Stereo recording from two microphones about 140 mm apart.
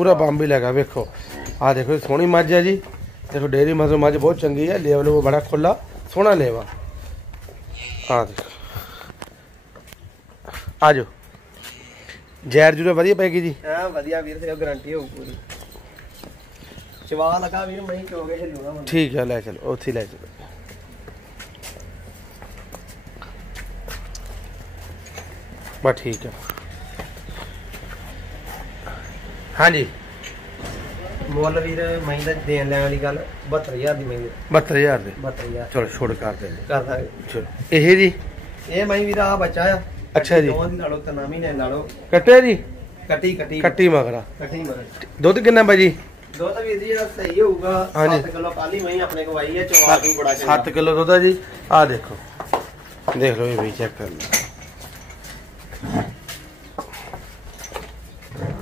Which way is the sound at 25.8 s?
5° right (ahead or behind).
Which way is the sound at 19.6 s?
5° right (ahead or behind).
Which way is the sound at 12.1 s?
5° right (ahead or behind).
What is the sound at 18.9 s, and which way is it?
A man's voice, centre (ahead or behind).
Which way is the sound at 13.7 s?
15° right (ahead or behind).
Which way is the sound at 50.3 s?
Centre (ahead or behind).